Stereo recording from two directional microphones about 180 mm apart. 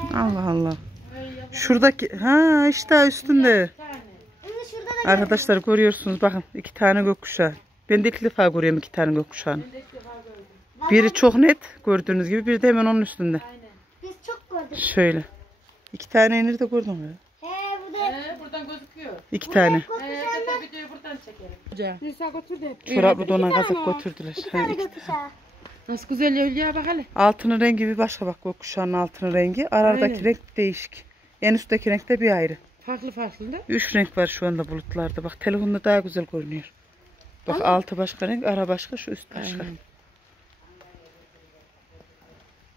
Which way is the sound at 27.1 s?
5° right (ahead or behind).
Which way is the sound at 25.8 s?
55° right (ahead or behind).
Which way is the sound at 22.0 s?
65° left (ahead or behind).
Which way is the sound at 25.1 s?
20° left (ahead or behind).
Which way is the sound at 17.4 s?
35° left (ahead or behind).